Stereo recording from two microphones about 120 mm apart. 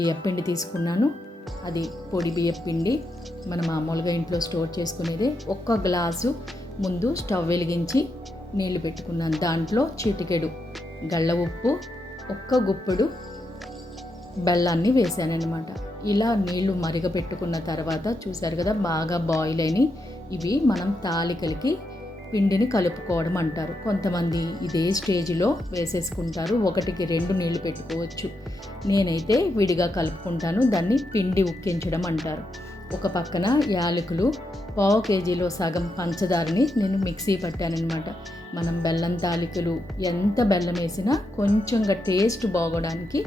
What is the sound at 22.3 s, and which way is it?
Speech, 25° left (ahead or behind).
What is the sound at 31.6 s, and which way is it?
Speech, 25° left (ahead or behind).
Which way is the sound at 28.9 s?
30° left (ahead or behind).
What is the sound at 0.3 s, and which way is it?
A woman's voice, 25° left (ahead or behind).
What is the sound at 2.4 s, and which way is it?
A woman's voice, 30° left (ahead or behind).